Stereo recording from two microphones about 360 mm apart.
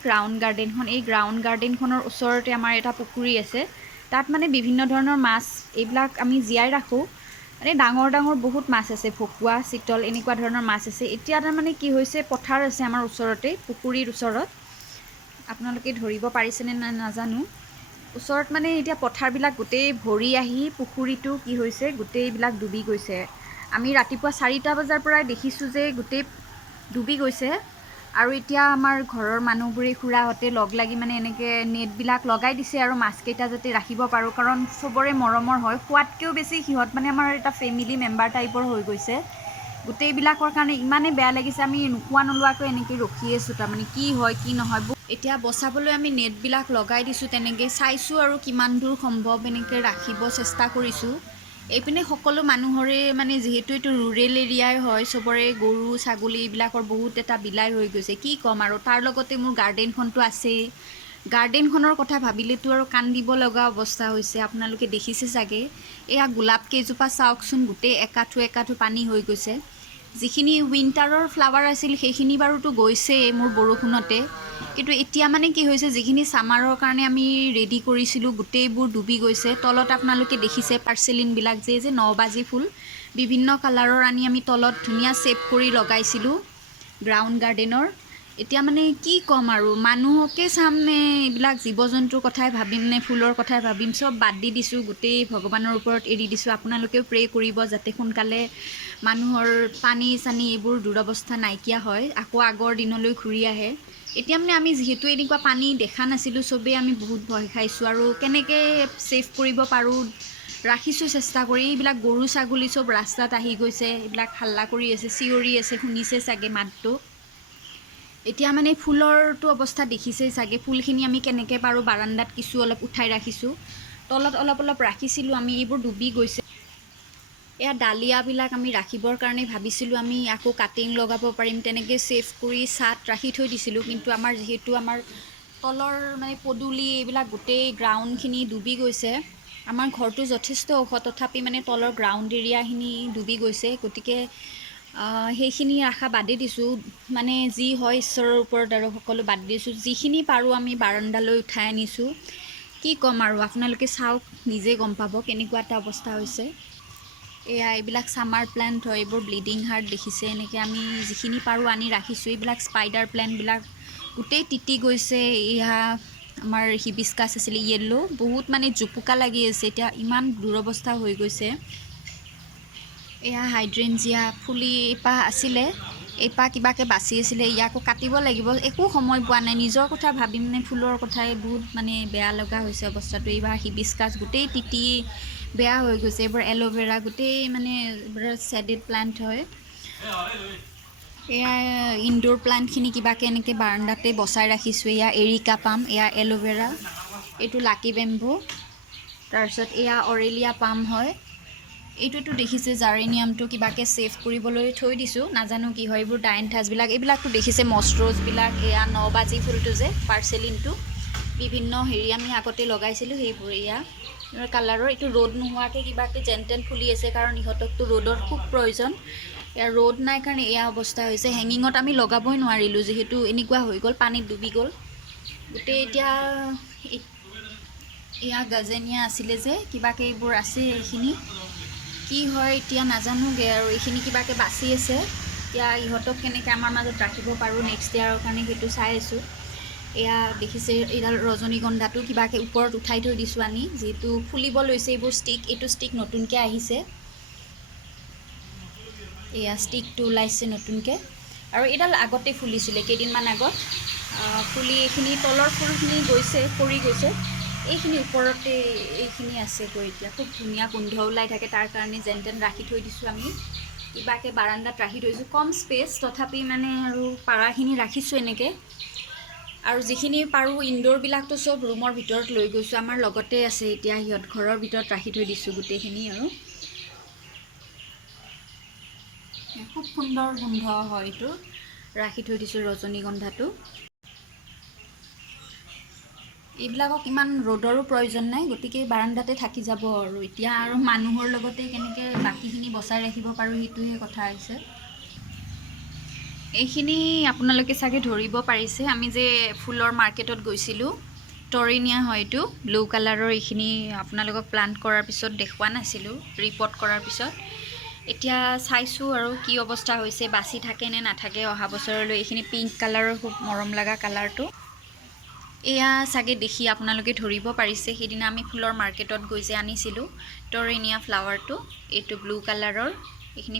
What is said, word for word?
Ground গাৰ্ডেনখন এই ground গাৰ্ডেনখনৰ ওচৰতে আমাৰ এটা পুখুৰী আছে তাত মানে বিভিন্ন ধৰণৰ মাছ এইবিলাক আমি জীয়াই ৰাখোঁ মানে ডাঙৰ ডাঙৰ বহুত মাছ আছে ভকুৱা চিতল এনেকুৱা ধৰণৰ মাছ আছে এতিয়া তাৰমানে কি হৈছে পথাৰ আছে আমাৰ ওচৰতে পুখুৰীৰ ওচৰত আপোনালোকে ধৰিব পাৰিছেনে না নাজানো ওচৰত মানে এতিয়া পথাৰবিলাক গোটেই ভৰি আহি পুখুৰীটো কি হৈছে গোটেইবিলাক ডুবি গৈছে আমি ৰাতিপুৱা চাৰিটা বজাৰ পৰাই দেখিছোঁ যে গোটেই ডুবি গৈছে আৰু এতিয়া আমাৰ ঘৰৰ মানুহবোৰে খুৰাহঁতে লগ লাগি মানে এনেকৈ নেটবিলাক লগাই দিছে আৰু মাছকেইটা যাতে ৰাখিব পাৰোঁ কাৰণ চবৰে মৰমৰ হয় খোৱাতকৈও বেছি সিহঁত মানে আমাৰ এটা ফেমিলি মেম্বাৰ টাইপৰ হৈ গৈছে গোটেইবিলাকৰ কাৰণে ইমানেই বেয়া লাগিছে আমি নোখোৱা নোলোৱাকৈ এনেকৈ ৰখি আছোঁ তাৰমানে কি হয় কি নহয় এতিয়া বচাবলৈ আমি নেটবিলাক লগাই দিছোঁ তেনেকৈ চাইছোঁ আৰু কিমান দূৰ সম্ভৱ এনেকৈ ৰাখিব চেষ্টা কৰিছোঁ এইপিনে সকলো মানুহৰে মানে যিহেতু এইটো ৰুৰেল এৰিয়াই হয় চবৰে গৰু ছাগলী এইবিলাকৰ বহুত এটা বিলাই হৈ গৈছে কি ক'ম আৰু তাৰ লগতে মোৰ গাৰ্ডেনখনটো আছেই গাৰ্ডেনখনৰ কথা ভাবিলেতো আৰু কান্দিব লগা অৱস্থা হৈছে আপোনালোকে দেখিছে চাগে এয়া গোলাপ কেইজোপা চাওকচোন গোটেই একাঠু একাঠু পানী হৈ গৈছে যিখিনি উইণ্টাৰৰ ফ্লাৱাৰ আছিল সেইখিনি বাৰুতো গৈছেই মোৰ বৰষুণতে কিন্তু এতিয়া মানে কি হৈছে যিখিনি সামাৰৰ কাৰণে আমি ৰেডি কৰিছিলোঁ গোটেইবোৰ ডুবি গৈছে তলত আপোনালোকে দেখিছে পাৰ্চেলিনবিলাক যে যে নবাজি ফুল বিভিন্ন কালাৰৰ আনি আমি তলত ধুনীয়া শেপ কৰি লগাইছিলোঁ গ্ৰাউণ্ড গাৰ্ডেনৰ এতিয়া মানে কি ক'ম আৰু মানুহকে চামনে এইবিলাক জীৱ জন্তুৰ কথাই ভাবিম নে ফুলৰ কথাই ভাবিম চব বাদ দি দিছোঁ গোটেই ভগৱানৰ ওপৰত এৰি দিছোঁ আপোনালোকেও প্ৰে কৰিব যাতে সোনকালে মানুহৰ পানী চানী এইবোৰ দুৰৱস্থা নাইকিয়া হয় আকৌ আগৰ দিনলৈ ঘূৰি আহে এতিয়া মানে আমি যিহেতু এনেকুৱা পানী দেখা নাছিলোঁ চবেই আমি বহুত ভয় খাইছোঁ আৰু কেনেকৈ ছেভ কৰিব পাৰোঁ ৰাখিছোঁ চেষ্টা কৰি এইবিলাক গৰু ছাগলী চব ৰাস্তাত আহি গৈছে এইবিলাক হাল্লা কৰি আছে চিঞৰি আছে শুনিছে চাগে মাতটো এতিয়া মানে ফুলৰটো অৱস্থা দেখিছেই চাগে ফুলখিনি আমি কেনেকৈ পাৰোঁ বাৰান্দাত কিছু অলপ উঠাই ৰাখিছোঁ তলত অলপ অলপ ৰাখিছিলোঁ আমি এইবোৰ ডুবি গৈছে এয়া ডালিয়াবিলাক আমি ৰাখিবৰ কাৰণে ভাবিছিলোঁ আমি আকৌ কাটিং লগাব পাৰিম তেনেকৈ ছেভ কৰি ছাট ৰাখি থৈ দিছিলোঁ কিন্তু আমাৰ যিহেতু আমাৰ তলৰ মানে পদূলি এইবিলাক গোটেই গ্ৰাউণ্ডখিনি ডুবি গৈছে আমাৰ ঘৰটো যথেষ্ট ওখ তথাপি মানে তলৰ গ্ৰাউণ্ড এৰিয়াখিনি ডুবি গৈছে গতিকে সেইখিনি ৰাখা বাদে দিছোঁ মানে যি হয় ঈশ্বৰৰ ওপৰত আৰু সকলো বাদ দিছোঁ যিখিনি পাৰোঁ আমি বাৰান্দালৈ উঠাই আনিছোঁ কি ক'ম আৰু আপোনালোকে চাওক নিজে গম পাব কেনেকুৱা এটা অৱস্থা হৈছে এয়া এইবিলাক সামাৰ প্লেণ্ট হয় এইবোৰ ব্লিডিং হাৰ্ট দেখিছে এনেকৈ আমি যিখিনি পাৰোঁ আনি ৰাখিছোঁ এইবিলাক স্পাইডাৰ প্লেণ্টবিলাক গোটেই তিতি গৈছে এয়া আমাৰ হিবিস্কাছ আছিলে য়েল্লো বহুত মানে জোপোকা লাগি আছে এতিয়া ইমান দুৰৱস্থা হৈ গৈছে এয়া হাইড্ৰেঞ্জিয়া ফুলি এপাহ আছিলে, এপাহ কিবাকৈ বাচি আছিলে, ইয়াকো কাটিব লাগিব। একো সময় পোৱা নাই, নিজৰ কথা ভাবিম নে ফুলৰ কথাই বহুত মানে বেয়া লগা হৈছে অৱস্থাটো। এইবাৰ হিবিস্কাছ গোটেই তিতি বেয়া হৈ গৈছে, এইবাৰ এল'ভেৰা গোটেই মানে এইবাৰ ছেডেড প্লাণ্ট হয়। এয়া ইনডোৰ প্লাণ্টখিনি কিবাকৈ এনেকৈ বাৰাণ্ডাতে বচাই ৰাখিছোঁ। এয়া এৰিকা পাম, এয়া এল'ভেৰা, এইটো লাকি বেম্বু, তাৰপিছত এয়া অৰেলিয়া পাম হয়। এইটোতো দেখিছে জাৰেনিয়ামটো কিবাকৈ ছেভ কৰিবলৈ থৈ দিছোঁ, নাজানো কি হয় এইবোৰ ডায়েণ্থাছবিলাক। এইবিলাকতো দেখিছে মষ্ট্ৰ'জবিলাক, এয়া নবাজি ফুলটো যে পাৰ্চেলিনটো, বিভিন্ন হেৰি আমি আগতে লগাইছিলোঁ সেইবোৰ। এয়া কালাৰৰ, এইটো ৰ'দ নোহোৱাকৈ কিবাকৈ যেন তেন ফুলি আছে, কাৰণ ইহঁতকতো ৰ'দৰ খুব প্ৰয়োজন। এয়া ৰ'দ নাই কাৰণে এয়া অৱস্থা হৈছে। হেঙিঙত আমি লগাবই নোৱাৰিলোঁ, যিহেতু এনেকুৱা হৈ গ'ল, পানীত ডুবি গ'ল গোটেই। এতিয়া এয়া গাজেনিয়া আছিলে যে কিবাকৈ এইবোৰ আছে, এইখিনি কি হয় এতিয়া নাজানোগৈ আৰু। এইখিনি কিবাকৈ বাচি আছে, এতিয়া ইহঁতক কেনেকৈ আমাৰ মাজত ৰাখিব পাৰোঁ নেক্সট ইয়াৰৰ কাৰণে সেইটো চাই আছোঁ। এয়া দেখিছে এইডাল ৰজনীগন্ধাটো কিবাকৈ ওপৰত উঠাই থৈ দিছোঁ আনি, যিহেতু ফুলিব লৈছে এইবোৰ ষ্টিক। এইটো ষ্টিক নতুনকৈ আহিছে, এয়া ষ্টিকটো ওলাইছে নতুনকৈ, আৰু এইডাল আগতে ফুলিছিলে কেইদিনমান আগত ফুলি। এইখিনি তলৰ ফুলখিনি গৈছে, পৰি গৈছে, এইখিনি ওপৰতে এইখিনি আছে গৈ। এতিয়া খুব ধুনীয়া গোন্ধ ওলাই থাকে, তাৰ কাৰণে যেন তেন ৰাখি থৈ দিছোঁ আমি, কিবাকৈ বাৰাণ্ডাত ৰাখি থৈছোঁ। কম স্পেচ, তথাপি মানে আৰু পাৰাখিনি ৰাখিছোঁ এনেকৈ। আৰু যিখিনি পাৰোঁ ইনডোৰবিলাকতো চব ৰুমৰ ভিতৰত লৈ গৈছোঁ, আমাৰ লগতে আছে এতিয়া, সিহঁত ঘৰৰ ভিতৰত ৰাখি থৈ দিছোঁ গোটেইখিনি। আৰু খুব সুন্দৰ গোন্ধ হয় এইটো, ৰাখি থৈ দিছোঁ ৰজনীগন্ধাটো। এইবিলাকক ইমান ৰ'দৰো প্ৰয়োজন নাই, গতিকে বাৰাণ্ডাতে থাকি যাব আৰু। এতিয়া আৰু মানুহৰ লগতে কেনেকৈ বাকীখিনি বচাই ৰাখিব পাৰোঁ সেইটোহে কথা হৈছে। এইখিনি আপোনালোকে চাগে ধৰিব পাৰিছে, আমি যে ফুলৰ মাৰ্কেটত গৈছিলোঁ, টৰিনিয়া হয় এইটো, ব্লু কালাৰৰ। এইখিনি আপোনালোকক প্লান্ট কৰাৰ পিছত দেখুওৱা নাছিলোঁ, ৰিপৰ্ট কৰাৰ পিছত। এতিয়া চাইছোঁ আৰু কি অৱস্থা হৈছে, বাচি থাকে নে নাথাকে অহা বছৰলৈ। এইখিনি পিংক কালাৰৰ, খুব মৰম লগা কালাৰটো। এয়া চাগে দেখি আপোনালোকে ধৰিব পাৰিছে, সেইদিনা আমি ফুলৰ মাৰ্কেটত গৈ যে আনিছিলোঁ টৰিনিয়া ফ্লাৱাৰটো, এইটো ব্লু কালাৰৰ। এইখিনি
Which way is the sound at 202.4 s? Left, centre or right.
Right.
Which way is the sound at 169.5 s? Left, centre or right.
Right.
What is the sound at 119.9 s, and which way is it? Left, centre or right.
A woman's voice, right.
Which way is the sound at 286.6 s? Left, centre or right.
Right.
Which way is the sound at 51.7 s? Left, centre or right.
Right.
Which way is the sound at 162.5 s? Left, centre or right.
Centre.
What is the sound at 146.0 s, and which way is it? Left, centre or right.
A woman's voice, centre.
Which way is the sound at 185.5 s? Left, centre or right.
Right.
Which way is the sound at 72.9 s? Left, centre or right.
Right.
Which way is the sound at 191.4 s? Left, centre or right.
Right.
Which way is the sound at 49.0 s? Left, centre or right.
Right.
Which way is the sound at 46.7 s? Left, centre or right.
Right.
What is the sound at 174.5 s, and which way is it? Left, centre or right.
A woman's voice, right.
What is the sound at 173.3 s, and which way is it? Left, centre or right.
Speech, centre.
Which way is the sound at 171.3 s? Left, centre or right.
Right.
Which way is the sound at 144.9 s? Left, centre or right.
Right.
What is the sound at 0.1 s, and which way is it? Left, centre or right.
A woman's voice, centre.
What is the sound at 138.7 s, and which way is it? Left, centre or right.
Speech, right.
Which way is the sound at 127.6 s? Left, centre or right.
Centre.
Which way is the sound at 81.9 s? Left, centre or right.
Right.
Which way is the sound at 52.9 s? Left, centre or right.
Centre.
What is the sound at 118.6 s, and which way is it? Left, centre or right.
Speech, right.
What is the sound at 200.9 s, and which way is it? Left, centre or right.
Speech, right.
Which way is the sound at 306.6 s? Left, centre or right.
Centre.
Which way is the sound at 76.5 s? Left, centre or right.
Right.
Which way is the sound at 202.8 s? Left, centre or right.
Centre.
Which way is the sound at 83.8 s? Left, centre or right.
Right.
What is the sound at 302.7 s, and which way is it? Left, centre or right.
A woman's voice, centre.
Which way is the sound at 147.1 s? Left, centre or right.
Centre.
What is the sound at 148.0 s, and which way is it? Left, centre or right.
Speech, right.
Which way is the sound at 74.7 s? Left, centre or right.
Right.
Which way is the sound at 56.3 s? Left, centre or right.
Centre.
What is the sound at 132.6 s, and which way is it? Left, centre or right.
Speech, right.